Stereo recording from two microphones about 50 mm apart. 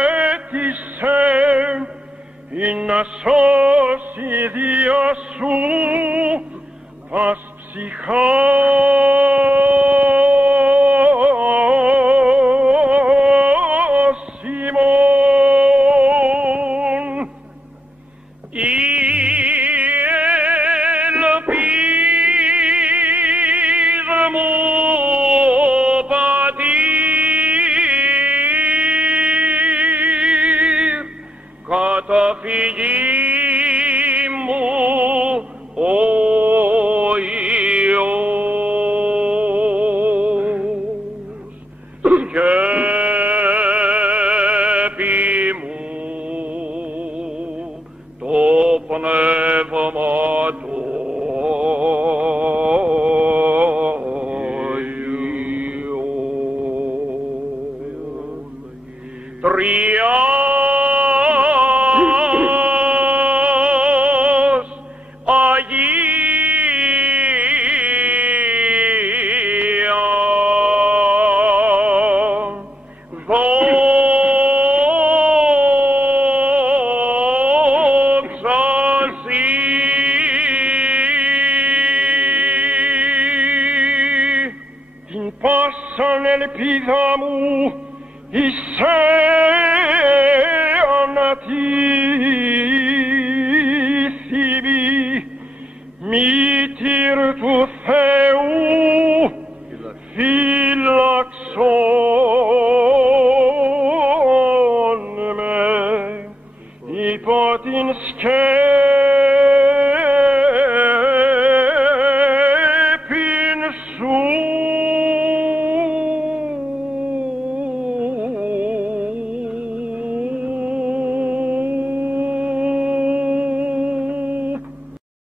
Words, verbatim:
in asocidia su pas psichosimon il pidemo patir cata figlimu oios scepimu to pneumato trias agia voxasi in passa nel pidamu Iseanatisibi mitir tu theu philaxon me ipotin skepin su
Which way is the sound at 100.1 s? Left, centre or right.
Right.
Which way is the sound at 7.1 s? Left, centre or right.
Right.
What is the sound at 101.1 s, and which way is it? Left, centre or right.
Music, right.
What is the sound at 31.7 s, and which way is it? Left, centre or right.
Mantra, centre.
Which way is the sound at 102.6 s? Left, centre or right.
Centre.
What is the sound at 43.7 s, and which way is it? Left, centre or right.
Music, right.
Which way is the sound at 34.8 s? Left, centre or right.
Right.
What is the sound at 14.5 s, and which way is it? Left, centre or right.
Male singing, right.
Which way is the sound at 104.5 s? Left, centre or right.
Right.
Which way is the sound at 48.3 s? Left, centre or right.
Centre.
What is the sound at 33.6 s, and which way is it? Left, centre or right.
Music, right.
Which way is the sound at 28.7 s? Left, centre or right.
Right.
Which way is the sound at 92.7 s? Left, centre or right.
Centre.